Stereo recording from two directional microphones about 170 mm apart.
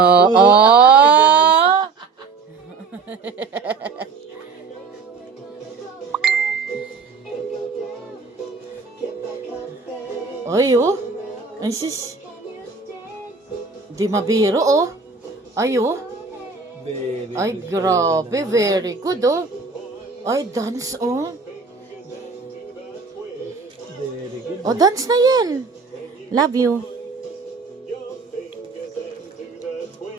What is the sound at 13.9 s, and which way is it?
Speech, 20° right (ahead or behind).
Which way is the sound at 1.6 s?
25° right (ahead or behind).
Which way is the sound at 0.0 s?
10° right (ahead or behind).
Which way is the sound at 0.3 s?
5° right (ahead or behind).